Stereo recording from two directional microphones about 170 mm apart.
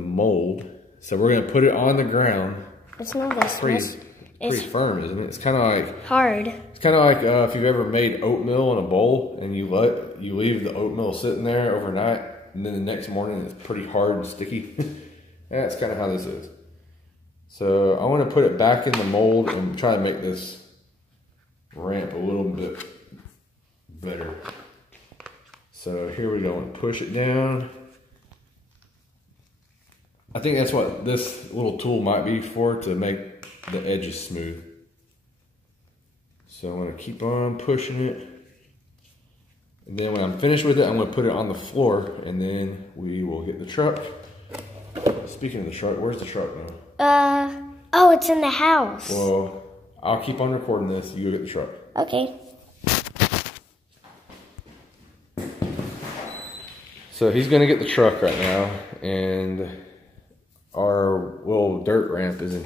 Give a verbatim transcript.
mold. So we're gonna put it on the ground. It's not that pretty, pretty it's firm, isn't it? It's kind of like hard. It's kind of like uh, if you've ever made oatmeal in a bowl and you let you leave the oatmeal sitting there overnight, and then the next morning it's pretty hard and sticky. That's kind of how this is. So I want to put it back in the mold and try to make this ramp a little bit better. So here we go, and push it down. I think that's what this little tool might be for, to make the edges smooth. So I'm going to keep on pushing it. And then when I'm finished with it, I'm going to put it on the floor, and then we will get the truck. Speaking of the truck, where's the truck now? Uh, oh, it's in the house. Well, I'll keep on recording this. You go get the truck. Okay. So he's going to get the truck right now, and our little dirt ramp is in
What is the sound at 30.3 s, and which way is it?
Speech, 35° left (ahead or behind).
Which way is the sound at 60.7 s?
25° left (ahead or behind).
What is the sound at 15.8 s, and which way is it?
Speech, 25° left (ahead or behind).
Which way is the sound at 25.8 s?
25° left (ahead or behind).